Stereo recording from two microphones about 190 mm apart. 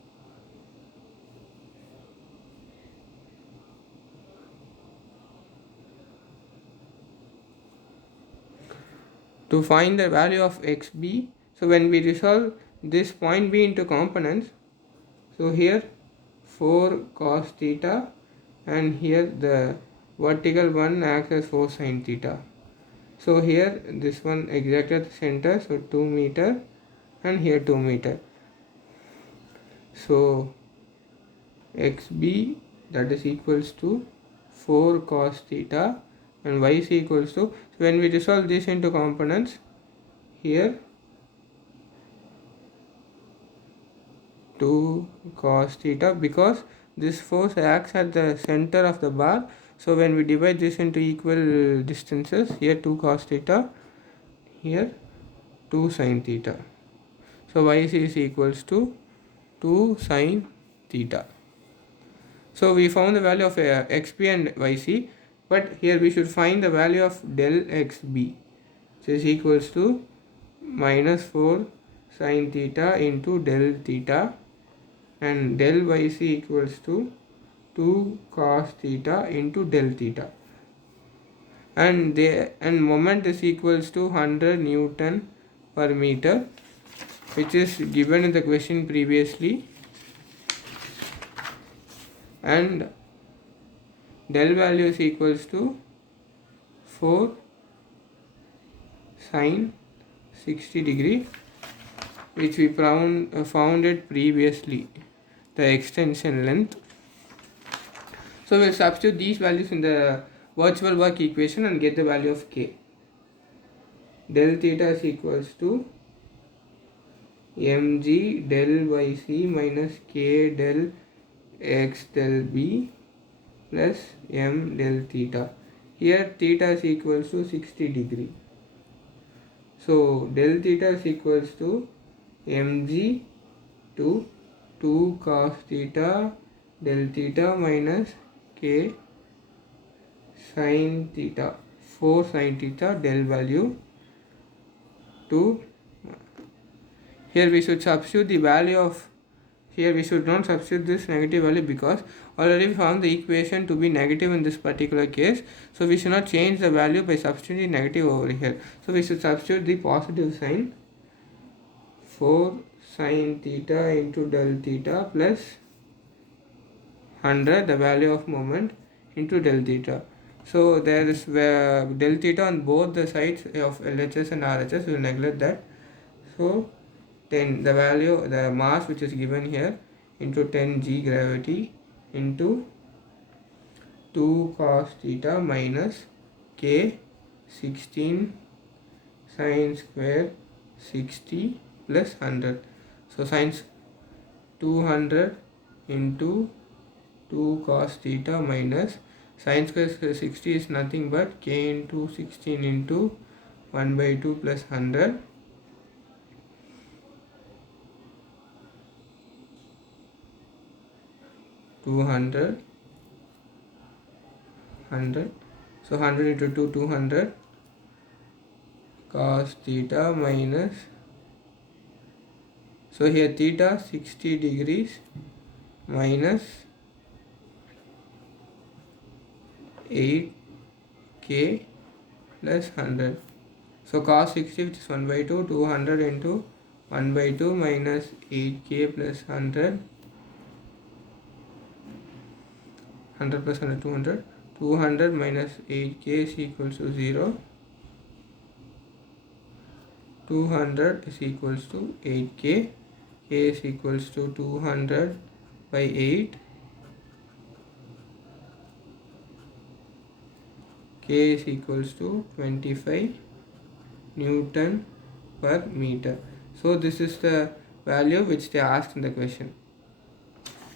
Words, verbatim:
To find the value of xb, so when we resolve this point b into components, so here four cos theta and here the vertical one acts as four sin theta. So here this one exactly at the center, so two meter and here two meter. So xb that is equals to four cos theta and y is equals to, so when we resolve this into components, here two cos theta, because this force acts at the center of the bar, so when we divide this into equal distances, here two cos theta, here two sin theta. So y is equals to two sin theta. So we found the value of uh, xb and yc, but here we should find the value of del xb, which is equals to minus four sin theta into del theta, and del yc equals to two cos theta into del theta, and they and moment is equals to one hundred newton per meter, which is given in the question previously, and del value is equals to four sin sixty degree, which we found, uh, found it previously, the extension length. So we'll substitute these values in the virtual work equation and get the value of k. Del theta is equals to mg del yc minus k del x del b plus m del theta. Here theta is equals to sixty degree. So del theta is equals to mg to two cos theta del theta minus k sin theta, four sin theta del value to, here we should substitute the value of, here we should not substitute this negative value because already we found the equation to be negative in this particular case, so we should not change the value by substituting negative over here. So we should substitute the positive sign, four sin theta into del theta plus one hundred, the value of moment, into del theta. So there is where del theta on both the sides of L H S and R H S, we will neglect that. So then the value, the mass which is given here, into ten g gravity into two cos theta minus k sixteen sin square sixty plus one hundred. So sines two hundred into two cos theta minus sin square sixty is nothing but k into sixteen into one by two plus one hundred. two hundred, one hundred, so one hundred into two, two hundred, cos theta minus, so here theta sixty degrees minus eight k plus one hundred. So cos sixty, which is one by two, two hundred into one by two minus eight k plus one hundred, one hundred plus one hundred, two hundred, two hundred minus eight k is equals to zero, two hundred is equals to eight k, k is equals to two hundred by eight, k is equals to twenty-five Newton per meter. So this is the value which they asked in the question.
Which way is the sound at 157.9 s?
65° left (ahead or behind).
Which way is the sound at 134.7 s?
55° left (ahead or behind).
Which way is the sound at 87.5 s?
65° left (ahead or behind).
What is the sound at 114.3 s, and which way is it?
Speech, 55° left (ahead or behind).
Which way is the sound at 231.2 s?
65° left (ahead or behind).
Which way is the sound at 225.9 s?
65° left (ahead or behind).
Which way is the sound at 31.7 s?
60° left (ahead or behind).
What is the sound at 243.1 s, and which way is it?
Speech, 65° left (ahead or behind).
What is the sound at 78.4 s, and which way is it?
Speech, 60° left (ahead or behind).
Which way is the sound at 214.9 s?
65° left (ahead or behind).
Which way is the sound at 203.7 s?
65° left (ahead or behind).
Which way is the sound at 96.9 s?
65° left (ahead or behind).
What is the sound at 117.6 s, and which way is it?
Speech, 55° left (ahead or behind).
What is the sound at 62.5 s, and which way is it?
Speech, 65° left (ahead or behind).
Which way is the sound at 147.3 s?
65° left (ahead or behind).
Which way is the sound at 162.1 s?
60° left (ahead or behind).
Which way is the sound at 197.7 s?
65° left (ahead or behind).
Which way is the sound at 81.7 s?
65° left (ahead or behind).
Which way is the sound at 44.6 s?
60° left (ahead or behind).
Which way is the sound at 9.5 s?
65° left (ahead or behind).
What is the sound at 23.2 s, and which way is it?
Speech, 60° left (ahead or behind).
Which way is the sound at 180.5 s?
65° left (ahead or behind).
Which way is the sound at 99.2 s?
60° left (ahead or behind).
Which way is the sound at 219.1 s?
65° left (ahead or behind).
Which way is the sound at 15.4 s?
55° left (ahead or behind).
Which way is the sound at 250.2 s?
65° left (ahead or behind).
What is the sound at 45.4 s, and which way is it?
Speech, 60° left (ahead or behind).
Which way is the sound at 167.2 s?
60° left (ahead or behind).